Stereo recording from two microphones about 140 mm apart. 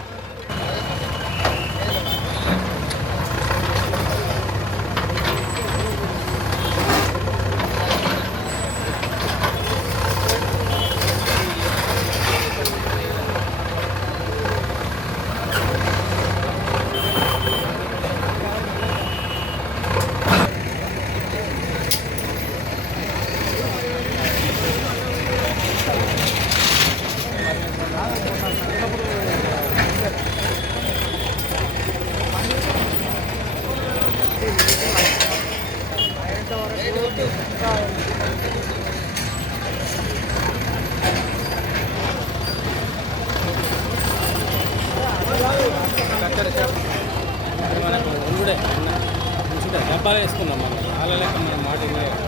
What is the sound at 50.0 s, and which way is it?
Vehicle, 55° left (ahead or behind).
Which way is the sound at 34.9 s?
90° left.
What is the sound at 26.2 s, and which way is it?
Crushing, 45° right (ahead or behind).